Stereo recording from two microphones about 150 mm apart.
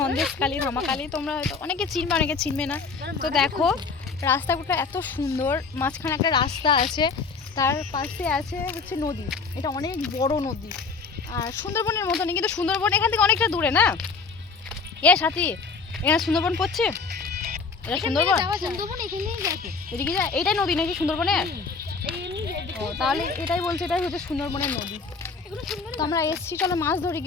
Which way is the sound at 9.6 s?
25° left (ahead or behind).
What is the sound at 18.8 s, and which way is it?
Speech, 70° right (ahead or behind).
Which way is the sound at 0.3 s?
10° left (ahead or behind).